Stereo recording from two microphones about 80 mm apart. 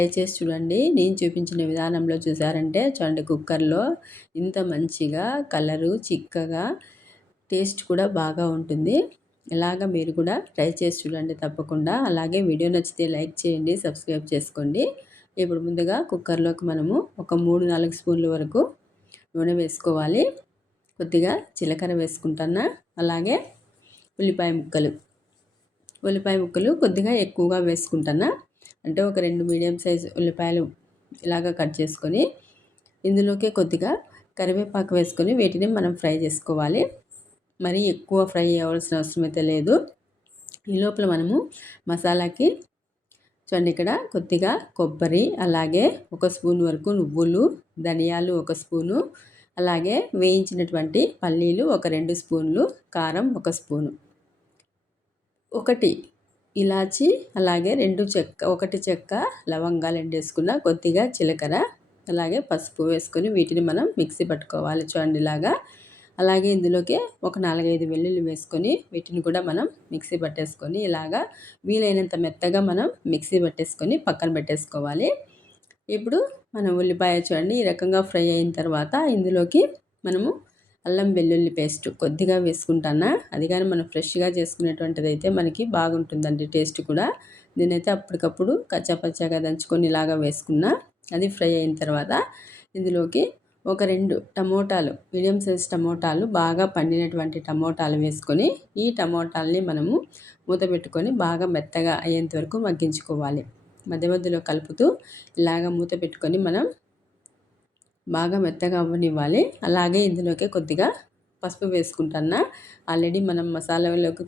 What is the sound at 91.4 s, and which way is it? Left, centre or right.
Speech, left.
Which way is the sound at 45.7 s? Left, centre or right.
Left.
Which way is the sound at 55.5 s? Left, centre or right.
Left.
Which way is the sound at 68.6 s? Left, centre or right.
Left.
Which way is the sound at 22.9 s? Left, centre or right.
Left.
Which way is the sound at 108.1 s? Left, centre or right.
Left.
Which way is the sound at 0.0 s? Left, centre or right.
Left.